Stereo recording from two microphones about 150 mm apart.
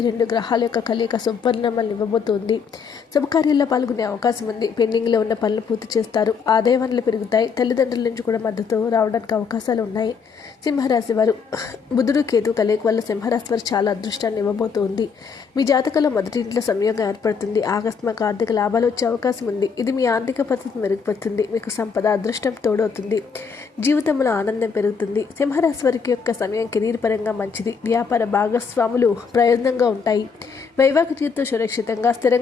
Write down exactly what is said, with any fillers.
రెండు గ్రహాల యొక్క కలయిక శుభపరిణామాలను ఇవ్వబోతోంది. శుభకార్యాల్లో పాల్గొనే అవకాశం ఉంది. పెండింగ్లో ఉన్న పనులు పూర్తి చేస్తారు. ఆదాయ వనరులు పెరుగుతాయి. తల్లిదండ్రుల నుంచి కూడా మద్దతు రావడానికి అవకాశాలు ఉన్నాయి. సింహరాశి వారు బుధుడు కేతు కలయిక వల్ల సింహరాశి వారు చాలా అదృష్టాన్ని ఇవ్వబోతోంది. మీ జాతకంలో మొదటి ఇంట్లో సంయోగం ఏర్పడుతుంది. ఆకస్మిక ఆర్థిక లాభాలు వచ్చే అవకాశం ఉంది. ఇది మీ ఆర్థిక పరిస్థితి మెరుగుపడుతుంది. మీకు సంపద అదృష్టం తోడవుతుంది. జీవితంలో ఆనందం పెరుగుతుంది. సింహరాశి వారికి యొక్క సమయం కెరీర్ పరంగా మంచిది. వ్యాపార భాగస్వాములు ప్రయోజనంగా ఉంటాయి. వైవాహిక జీవితం సురక్షితంగా స్థిరంగా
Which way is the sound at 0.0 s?
30° left (ahead or behind).